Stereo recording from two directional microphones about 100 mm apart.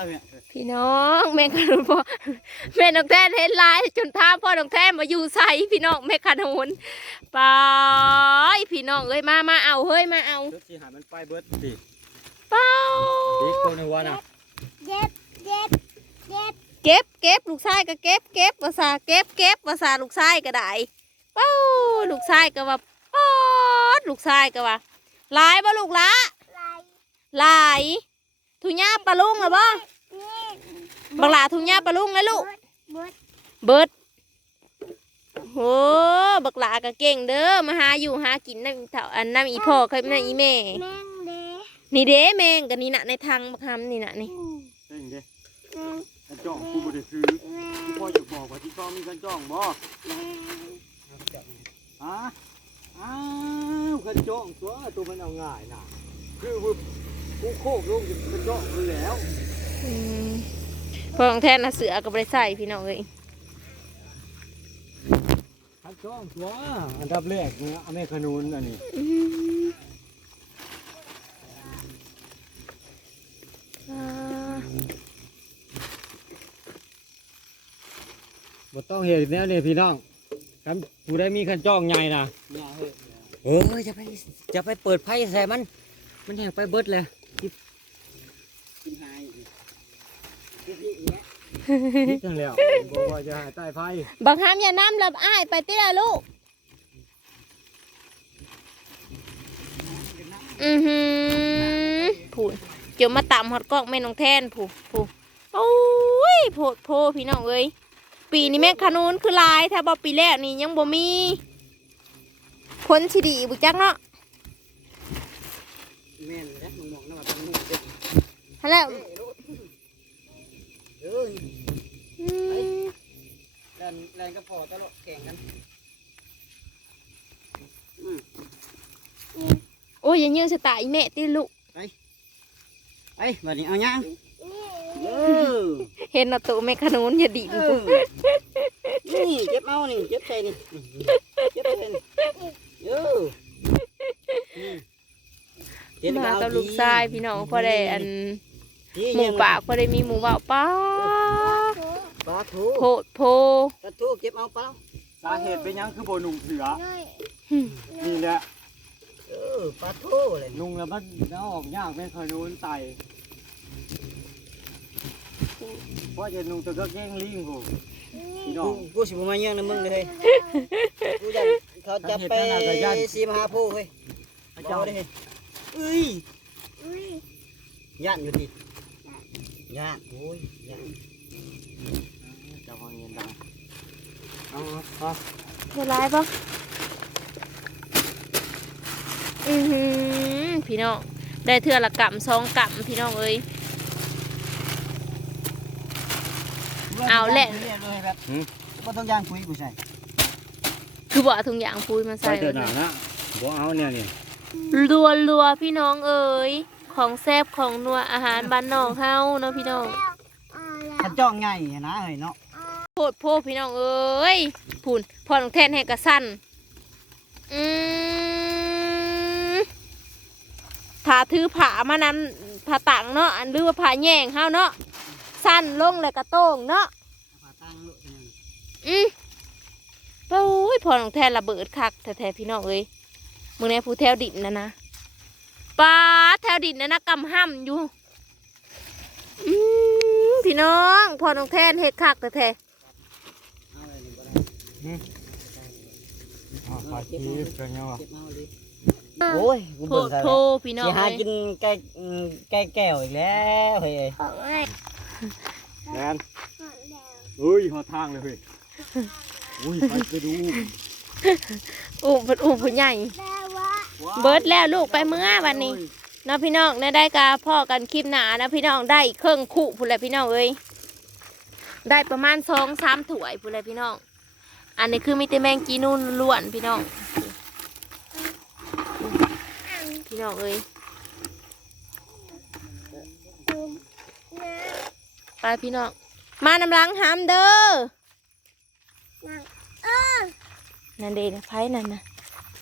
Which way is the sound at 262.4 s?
20° right (ahead or behind).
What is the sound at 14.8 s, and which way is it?
A child's voice, 65° left (ahead or behind).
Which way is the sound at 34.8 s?
15° left (ahead or behind).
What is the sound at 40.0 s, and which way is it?
Speech, 15° left (ahead or behind).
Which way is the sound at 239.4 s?
5° right (ahead or behind).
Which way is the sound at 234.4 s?
Centre (ahead or behind).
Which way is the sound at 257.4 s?
10° right (ahead or behind).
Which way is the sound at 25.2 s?
Centre (ahead or behind).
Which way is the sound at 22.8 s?
10° right (ahead or behind).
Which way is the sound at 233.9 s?
10° left (ahead or behind).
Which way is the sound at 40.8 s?
10° left (ahead or behind).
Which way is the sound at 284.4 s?
5° left (ahead or behind).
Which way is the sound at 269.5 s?
10° left (ahead or behind).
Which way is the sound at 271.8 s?
30° right (ahead or behind).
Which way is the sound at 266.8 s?
Centre (ahead or behind).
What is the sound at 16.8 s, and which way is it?
A child's voice, centre (ahead or behind).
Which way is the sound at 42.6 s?
55° left (ahead or behind).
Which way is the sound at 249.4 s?
35° left (ahead or behind).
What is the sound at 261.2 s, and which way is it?
Speech, 15° right (ahead or behind).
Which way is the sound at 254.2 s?
85° right.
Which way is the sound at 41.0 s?
25° left (ahead or behind).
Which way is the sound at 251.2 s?
60° left (ahead or behind).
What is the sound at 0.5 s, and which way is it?
Speech, 30° left (ahead or behind).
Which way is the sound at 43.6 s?
30° left (ahead or behind).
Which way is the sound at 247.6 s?
50° left (ahead or behind).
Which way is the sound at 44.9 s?
25° left (ahead or behind).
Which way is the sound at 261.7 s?
Centre (ahead or behind).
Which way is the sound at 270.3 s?
15° right (ahead or behind).